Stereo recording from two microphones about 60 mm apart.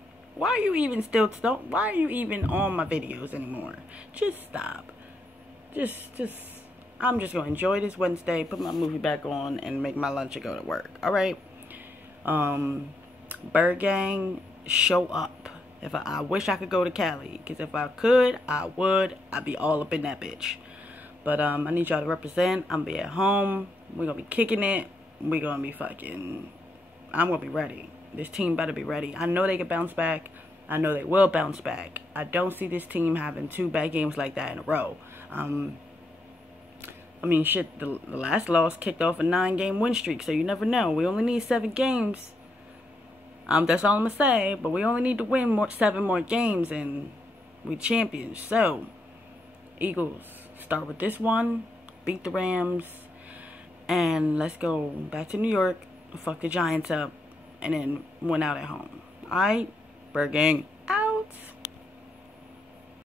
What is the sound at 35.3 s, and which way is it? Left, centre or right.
A man's voice, right.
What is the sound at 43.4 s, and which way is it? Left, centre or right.
Speech, centre.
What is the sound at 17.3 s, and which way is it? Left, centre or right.
Speech, right.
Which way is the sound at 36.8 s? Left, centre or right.
Right.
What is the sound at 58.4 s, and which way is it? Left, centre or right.
Speech, centre.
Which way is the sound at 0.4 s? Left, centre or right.
Centre.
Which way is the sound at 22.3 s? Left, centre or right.
Centre.